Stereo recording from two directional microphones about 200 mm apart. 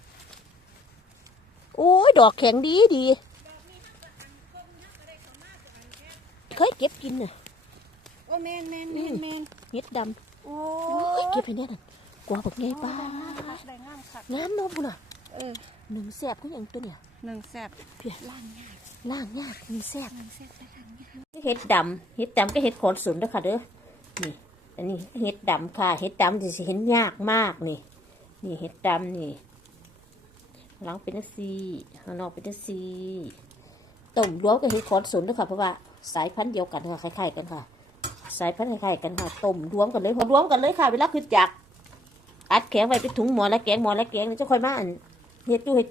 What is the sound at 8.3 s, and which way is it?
Speech, 45° right (ahead or behind).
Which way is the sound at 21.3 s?
10° left (ahead or behind).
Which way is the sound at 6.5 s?
25° left (ahead or behind).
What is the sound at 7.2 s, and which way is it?
Speech, 30° left (ahead or behind).